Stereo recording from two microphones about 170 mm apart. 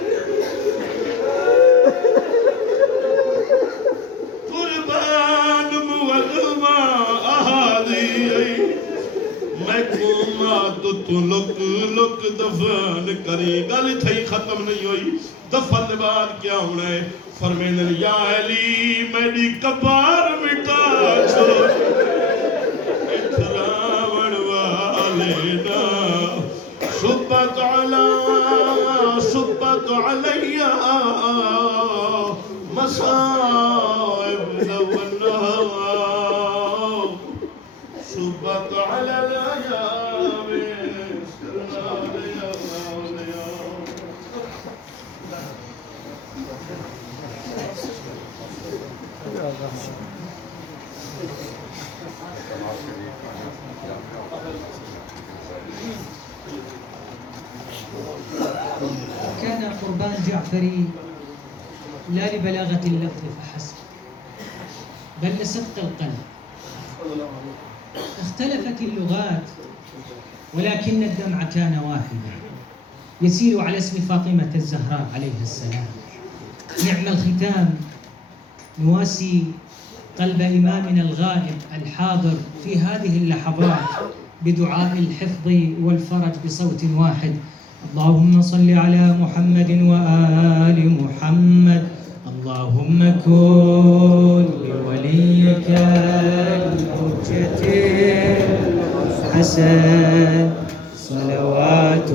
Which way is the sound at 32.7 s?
55° right (ahead or behind).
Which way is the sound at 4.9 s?
65° right (ahead or behind).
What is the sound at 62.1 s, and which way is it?
A man's voice, 65° right (ahead or behind).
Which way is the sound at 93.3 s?
55° right (ahead or behind).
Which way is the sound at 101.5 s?
70° right (ahead or behind).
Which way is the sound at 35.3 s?
55° right (ahead or behind).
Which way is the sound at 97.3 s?
65° right (ahead or behind).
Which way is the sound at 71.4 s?
55° right (ahead or behind).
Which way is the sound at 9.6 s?
55° right (ahead or behind).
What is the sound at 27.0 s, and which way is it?
Music, 50° right (ahead or behind).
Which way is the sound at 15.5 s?
55° right (ahead or behind).